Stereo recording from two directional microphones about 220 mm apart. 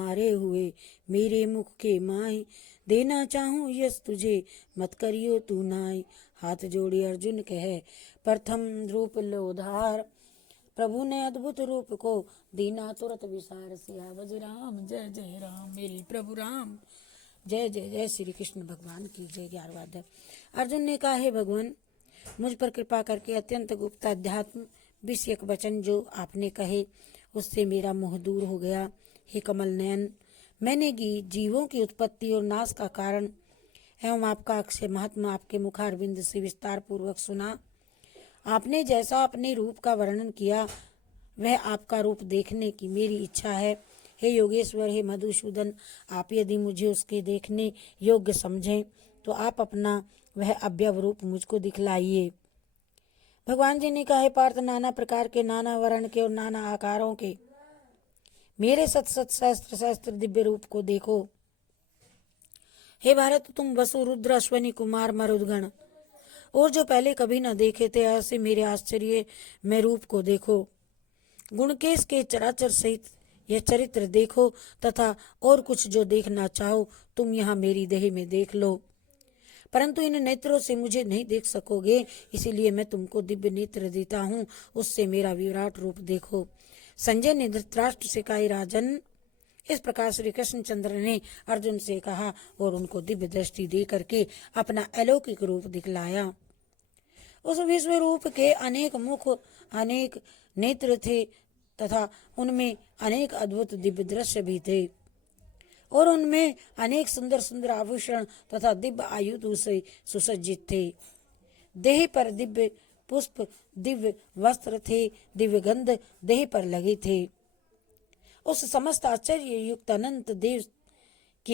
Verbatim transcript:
मारे हुए मेरे मुख के माए, देना चाहूँ यश तुझे मत करियो तू नाय। हाथ जोड़े अर्जुन कहे प्रथम रूप लो धार, प्रभु ने अद्भुत रूप को दीना तुरत विसार। सियावज राम जय जय राम, मेरे प्रभु राम जय जय जय। श्री कृष्ण भगवान की जय। ग्यारहवां अध्याय। अर्जुन ने कहा, हे भगवान, मुझ पर कृपा करके अत्यंत गुप्त अध्यात्म विषयक वचन जो आपने कहे उससे मेरा मोह दूर हो गया। हे कमल नयन, मैंने जीवों की उत्पत्ति और नाश का कारण एवं आपका अक्षय महात्मा आपके मुखारविंद से विस्तार पूर्वक सुना। आपने जैसा अपने रूप का वर्णन किया वह आपका रूप देखने की मेरी इच्छा है। हे योगेश्वर, हे मधुसूदन, आप यदि मुझे उसके देखने योग्य समझें तो आप अपना वह अव्यव रूप मुझको दिखलाइए। भगवान जी ने कहा, पार्थ, नाना प्रकार के, नाना वर्ण के और नाना आकारों के मेरे सत सत सहस्त्र सहस्त्र दिव्य रूप को देखो। हे भारत, तुम वसु, रुद्र, अश्वनी कुमार, मरुदगण और जो पहले कभी न देखे थे ऐसे मेरे आश्चर्य में रूप को देखो। गुणकेश के चराचर सहित यह चरित्र देखो तथा और कुछ जो देखना चाहो तुम यहाँ मेरी देह में देख लो, परंतु इन नेत्रों से मुझे नहीं देख सकोगे, इसीलिए मैं तुमको दिव्य नेत्र देता हूँ, उससे मेरा विराट रूप देखो। संजय ने धृतराष्ट्र से कहा, राजन, इस प्रकार श्री कृष्णचंद्र ने अर्जुन से कहा और उनको दिव्य दृष्टि दे करके अपना अलौकिक रूप दिखलाया। उस विश्व रूप के अनेक मुख, अनेक नेत्र थे तथा उनमें अनेक अद्भुत दिव्य दृश्य भी थे और उनमें अनेक सुंदर सुंदर आभूषण तथा दिव्य आयुधों से सुसज्जित थे। देह पर दिव्य पुष्प, दिव्य वस्त्र थे, दिव्य गंध देह पर लगे थे। उस समस्त आश्चर्य युक्त अनंत देव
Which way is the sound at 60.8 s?
30° left (ahead or behind).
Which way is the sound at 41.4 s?
30° left (ahead or behind).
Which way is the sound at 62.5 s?
45° left (ahead or behind).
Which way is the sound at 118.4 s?
30° left (ahead or behind).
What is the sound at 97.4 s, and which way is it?
Speech, 30° left (ahead or behind).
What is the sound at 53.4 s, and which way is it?
Speech, 25° left (ahead or behind).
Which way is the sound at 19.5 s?
25° left (ahead or behind).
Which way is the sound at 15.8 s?
40° left (ahead or behind).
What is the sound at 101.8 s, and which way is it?
A woman's voice, 30° left (ahead or behind).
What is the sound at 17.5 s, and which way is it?
Speech, 25° left (ahead or behind).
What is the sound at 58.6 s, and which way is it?
Speech, 30° left (ahead or behind).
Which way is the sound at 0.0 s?
30° left (ahead or behind).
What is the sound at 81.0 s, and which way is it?
Speech, 35° left (ahead or behind).